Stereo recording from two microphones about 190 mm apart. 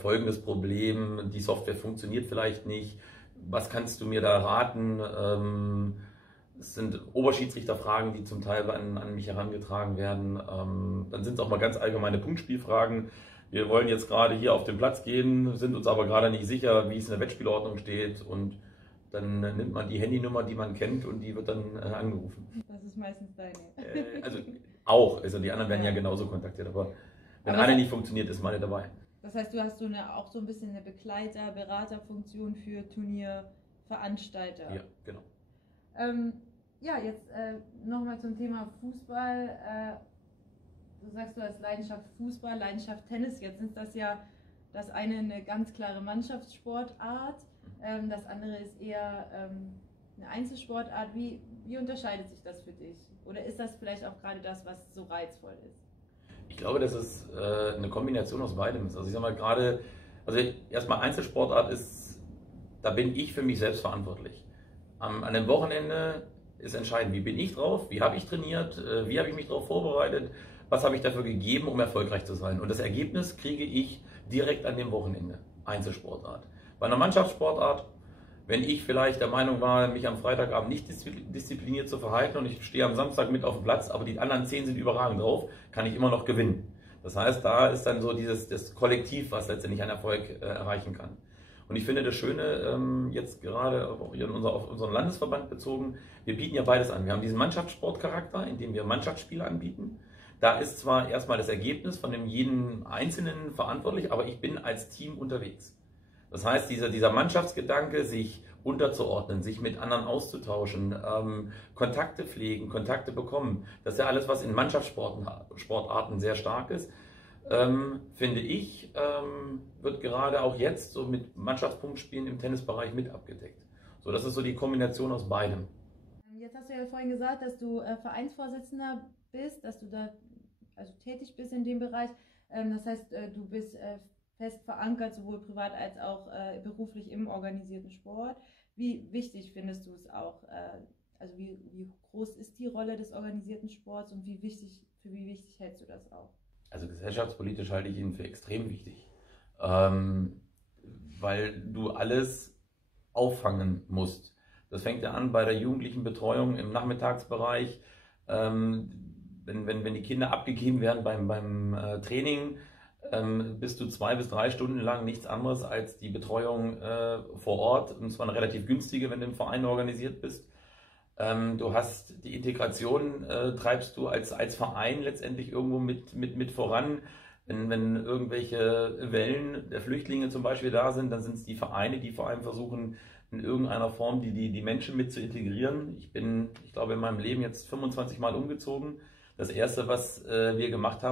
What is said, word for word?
folgendes Problem, die Software funktioniert vielleicht nicht, was kannst du mir da raten? Ähm, es sind Oberschiedsrichterfragen, die zum Teil an, an mich herangetragen werden. Ähm, dann sind es auch mal ganz allgemeine Punktspielfragen. Wir wollen jetzt gerade hier auf den Platz gehen, sind uns aber gerade nicht sicher, wie es in der Wettspielordnung steht, und dann nimmt man die Handynummer, die man kennt, und die wird dann äh, angerufen. Das ist meistens deine. Äh, also auch, also die anderen werden ja genauso kontaktiert, aber wenn aber eine nicht funktioniert, ist meine dabei. Das heißt, du hast so eine, auch so ein bisschen eine Begleiter-, Beraterfunktion für Turnierveranstalter. Ja, genau. Ähm, ja, jetzt äh, nochmal zum Thema Fußball. Äh, du sagst, du hast Leidenschaft Fußball, Leidenschaft Tennis. Jetzt ist das ja das eine eine ganz klare Mannschaftssportart, ähm, das andere ist eher ähm, eine Einzelsportart. Wie, wie unterscheidet sich das für dich? Oder ist das vielleicht auch gerade das, was so reizvoll ist? Ich glaube, dass es äh, eine Kombination aus beidem ist. Also ich sage mal gerade, also erstmal Einzelsportart ist, da bin ich für mich selbst verantwortlich. Am, an dem Wochenende ist entscheidend, wie bin ich drauf, wie habe ich trainiert, äh, wie habe ich mich darauf vorbereitet, was habe ich dafür gegeben, um erfolgreich zu sein. Und das Ergebnis kriege ich direkt an dem Wochenende, Einzelsportart. Bei einer Mannschaftssportart, wenn ich vielleicht der Meinung war, mich am Freitagabend nicht diszipliniert zu verhalten und ich stehe am Samstag mit auf dem Platz, aber die anderen zehn sind überragend drauf, kann ich immer noch gewinnen. Das heißt, da ist dann so dieses das Kollektiv, was letztendlich einen Erfolg äh, erreichen kann. Und ich finde das Schöne, ähm, jetzt gerade auch in unser, auf unseren Landesverband bezogen, wir bieten ja beides an. Wir haben diesen Mannschaftssportcharakter, indem wir Mannschaftsspiele anbieten. Da ist zwar erstmal das Ergebnis von dem jeden Einzelnen verantwortlich, aber ich bin als Team unterwegs. Das heißt, dieser, dieser Mannschaftsgedanke, sich unterzuordnen, sich mit anderen auszutauschen, ähm, Kontakte pflegen, Kontakte bekommen, das ist ja alles, was in Mannschaftssportarten sehr stark ist, ähm, finde ich, ähm, wird gerade auch jetzt so mit Mannschaftspunktspielen im Tennisbereich mit abgedeckt. So, das ist so die Kombination aus beidem. Jetzt hast du ja vorhin gesagt, dass du äh, Vereinsvorsitzender bist, dass du da also tätig bist in dem Bereich. Ähm, das heißt, äh, du bist äh, fest verankert, sowohl privat als auch äh, beruflich im organisierten Sport. Wie wichtig findest du es auch, äh, also wie, wie groß ist die Rolle des organisierten Sports und wie wichtig, für wie wichtig hältst du das auch? Also gesellschaftspolitisch halte ich ihn für extrem wichtig, ähm, weil du alles auffangen musst. Das fängt ja an bei der jugendlichen Betreuung im Nachmittagsbereich, ähm, wenn, wenn, wenn die Kinder abgegeben werden beim, beim äh, Training, Ähm, bist du zwei bis drei Stunden lang nichts anderes als die Betreuung äh, vor Ort, und zwar eine relativ günstige, wenn du im Verein organisiert bist. Ähm, du hast die Integration, äh, treibst du als, als Verein letztendlich irgendwo mit, mit, mit voran. Wenn, wenn irgendwelche Wellen der Flüchtlinge zum Beispiel da sind, dann sind es die Vereine, die vor allem versuchen, in irgendeiner Form die, die, die Menschen mit zu integrieren. Ich bin, ich glaube, in meinem Leben jetzt fünfundzwanzig Mal umgezogen. Das Erste, was äh, wir gemacht haben,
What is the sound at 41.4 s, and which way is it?
A woman's voice, 55° left (ahead or behind).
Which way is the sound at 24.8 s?
10° left (ahead or behind).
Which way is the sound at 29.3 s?
55° left (ahead or behind).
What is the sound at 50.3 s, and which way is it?
A woman's voice, 60° left (ahead or behind).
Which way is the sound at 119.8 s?
10° left (ahead or behind).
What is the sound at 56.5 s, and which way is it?
A man's voice, 10° left (ahead or behind).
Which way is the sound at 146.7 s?
10° left (ahead or behind).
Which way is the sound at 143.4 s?
55° left (ahead or behind).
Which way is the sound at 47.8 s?
55° left (ahead or behind).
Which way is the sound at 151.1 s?
10° left (ahead or behind).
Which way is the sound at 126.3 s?
55° left (ahead or behind).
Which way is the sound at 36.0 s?
55° left (ahead or behind).